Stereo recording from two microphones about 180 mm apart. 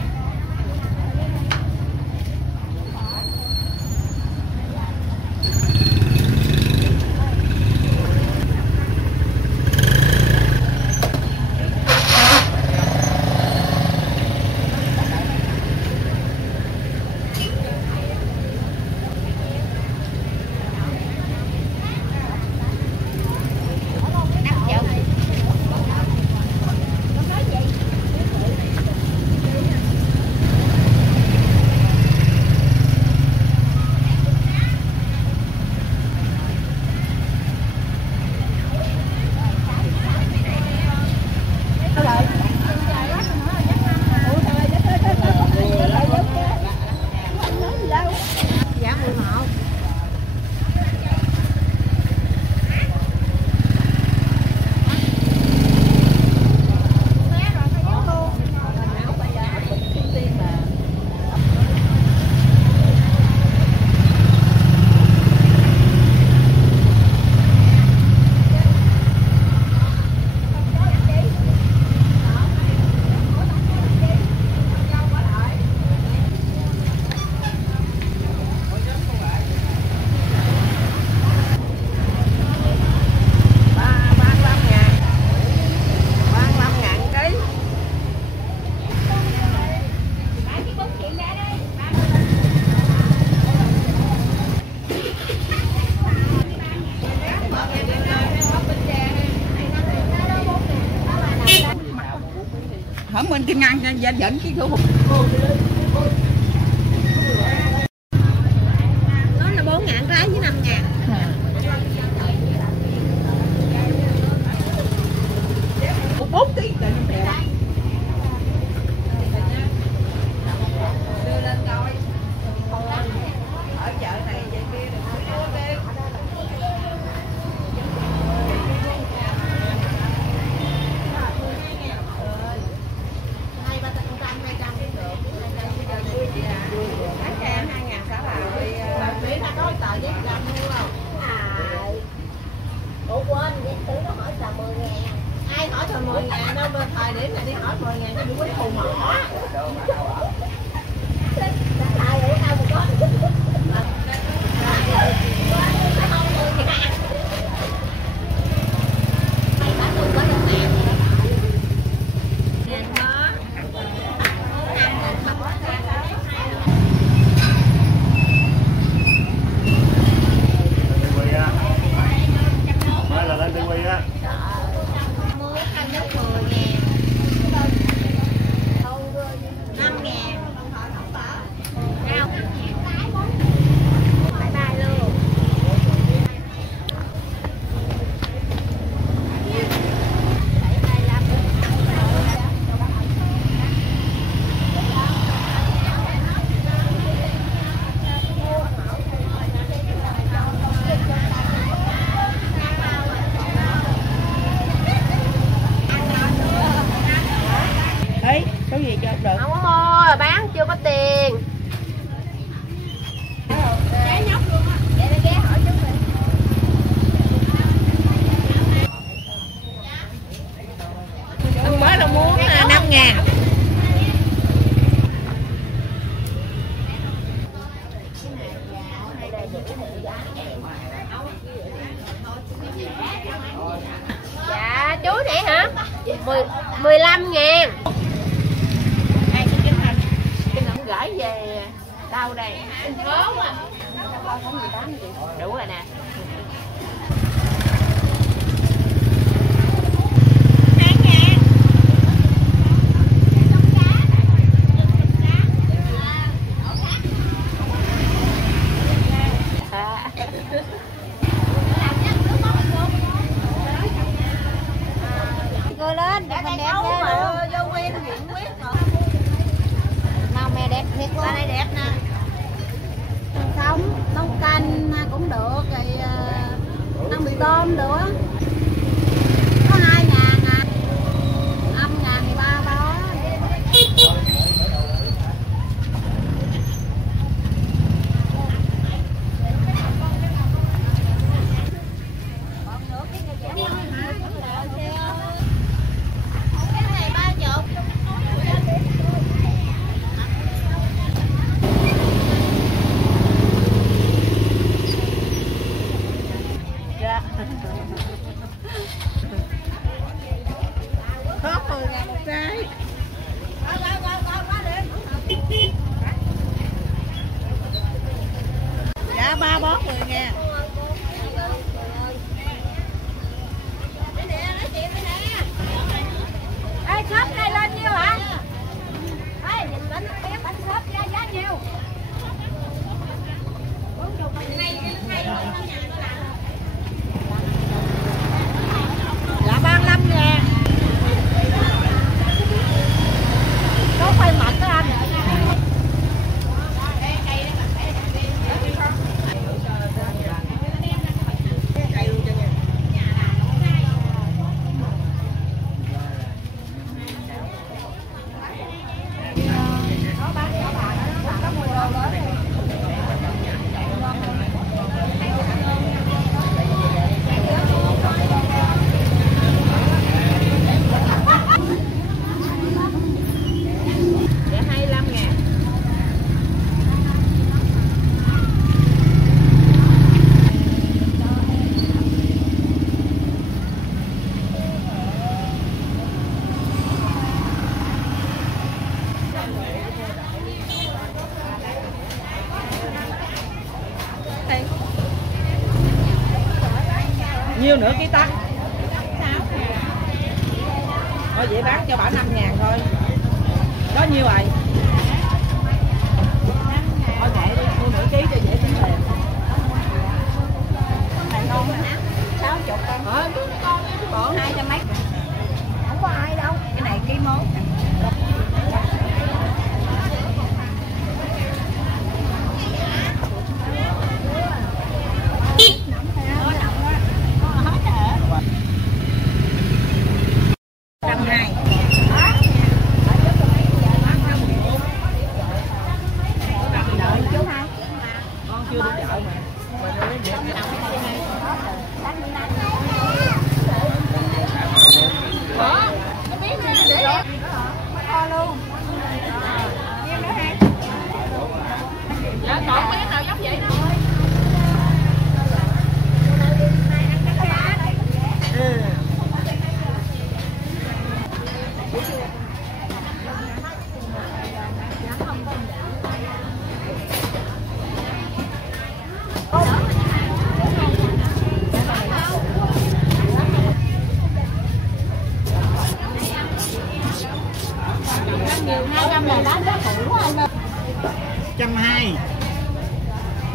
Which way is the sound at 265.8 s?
10° right (ahead or behind).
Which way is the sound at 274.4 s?
20° left (ahead or behind).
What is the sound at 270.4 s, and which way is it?
Vehicle, centre (ahead or behind).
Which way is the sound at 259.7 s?
15° right (ahead or behind).